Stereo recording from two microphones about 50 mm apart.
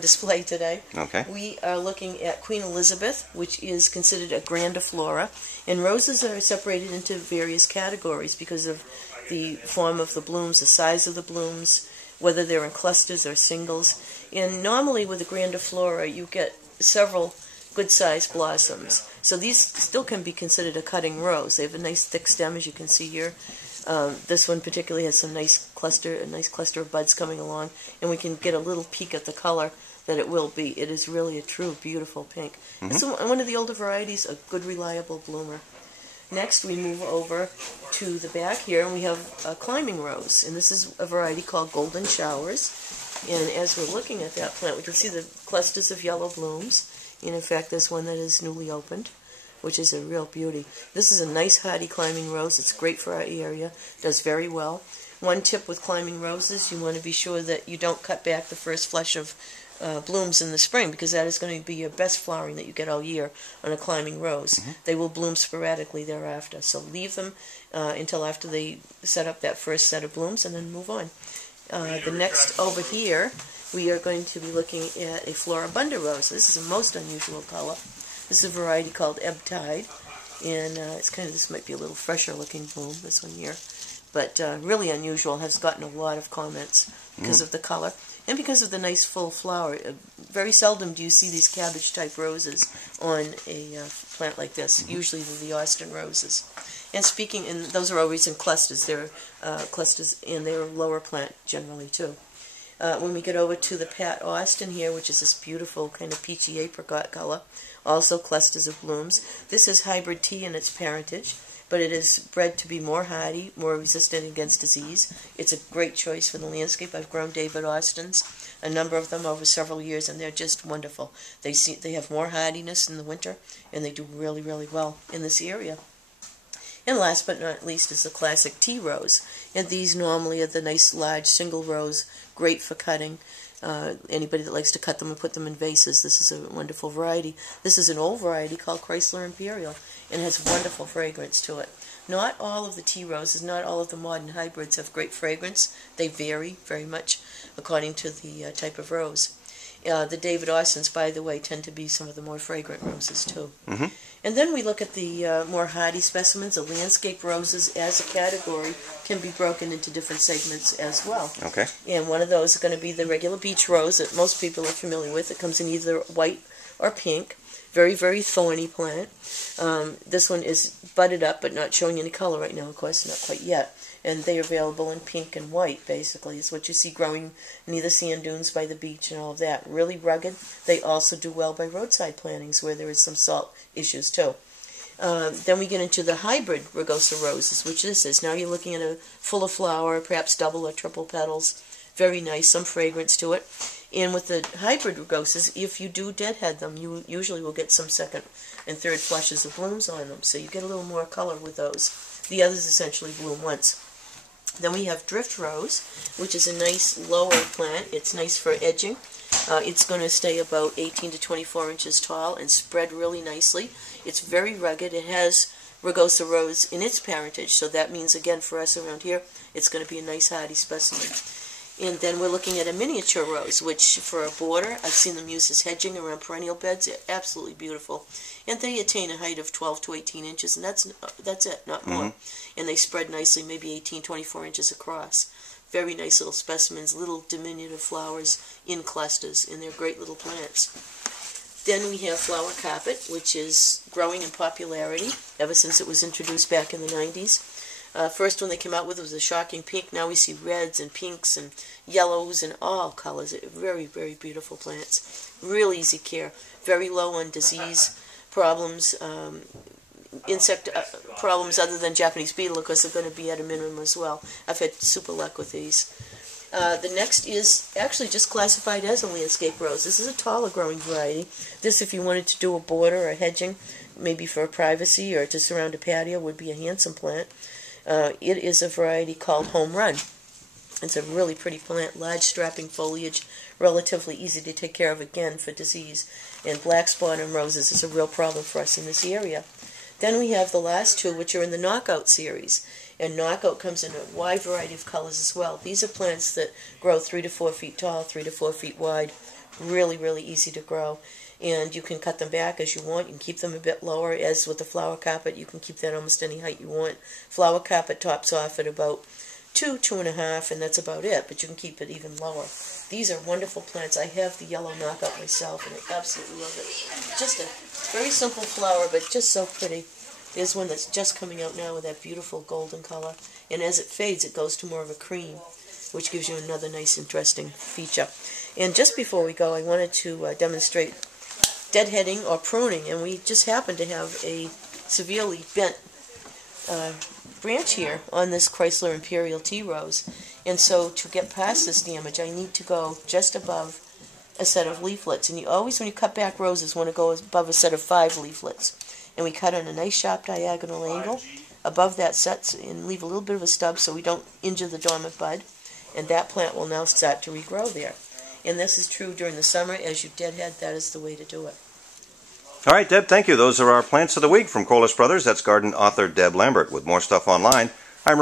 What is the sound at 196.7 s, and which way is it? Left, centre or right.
Speech, left.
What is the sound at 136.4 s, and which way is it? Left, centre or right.
Speech, left.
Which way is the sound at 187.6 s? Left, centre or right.
Left.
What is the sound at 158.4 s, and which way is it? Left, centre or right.
Speech, left.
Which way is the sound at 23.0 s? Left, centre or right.
Left.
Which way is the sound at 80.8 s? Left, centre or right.
Left.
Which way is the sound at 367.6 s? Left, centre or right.
Centre.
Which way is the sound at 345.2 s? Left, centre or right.
Centre.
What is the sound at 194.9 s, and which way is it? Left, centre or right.
Speech, left.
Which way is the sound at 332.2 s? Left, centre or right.
Left.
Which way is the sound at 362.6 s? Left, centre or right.
Left.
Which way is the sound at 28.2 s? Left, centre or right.
Left.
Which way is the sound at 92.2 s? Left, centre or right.
Left.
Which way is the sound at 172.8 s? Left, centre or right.
Left.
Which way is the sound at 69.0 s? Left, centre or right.
Left.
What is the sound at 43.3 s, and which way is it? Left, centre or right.
Speech, left.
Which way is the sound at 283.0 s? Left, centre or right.
Left.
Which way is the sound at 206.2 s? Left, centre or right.
Centre.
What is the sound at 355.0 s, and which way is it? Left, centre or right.
Speech, left.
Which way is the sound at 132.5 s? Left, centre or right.
Left.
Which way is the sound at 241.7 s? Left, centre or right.
Centre.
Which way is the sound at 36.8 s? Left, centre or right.
Left.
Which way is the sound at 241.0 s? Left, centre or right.
Centre.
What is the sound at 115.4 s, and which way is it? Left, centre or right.
Speech, left.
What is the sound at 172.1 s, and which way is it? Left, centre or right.
Speech, left.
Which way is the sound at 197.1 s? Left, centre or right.
Left.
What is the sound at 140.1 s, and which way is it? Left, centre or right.
Speech, left.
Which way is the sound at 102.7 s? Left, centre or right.
Left.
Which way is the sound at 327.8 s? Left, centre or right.
Left.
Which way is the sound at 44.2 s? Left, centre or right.
Left.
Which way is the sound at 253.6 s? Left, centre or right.
Left.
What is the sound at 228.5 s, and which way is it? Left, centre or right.
Speech, centre.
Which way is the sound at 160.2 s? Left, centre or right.
Left.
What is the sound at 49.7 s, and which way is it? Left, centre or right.
Speech, left.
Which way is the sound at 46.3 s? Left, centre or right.
Left.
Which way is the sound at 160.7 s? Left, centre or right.
Left.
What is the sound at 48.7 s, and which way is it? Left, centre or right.
Speech, left.